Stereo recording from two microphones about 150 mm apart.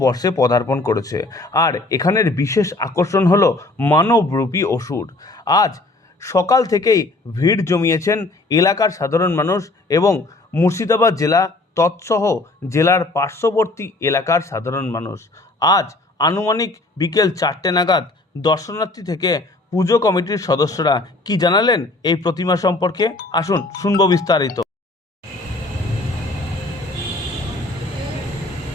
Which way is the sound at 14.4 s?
20° left (ahead or behind).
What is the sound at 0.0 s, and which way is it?
Speech, 25° left (ahead or behind).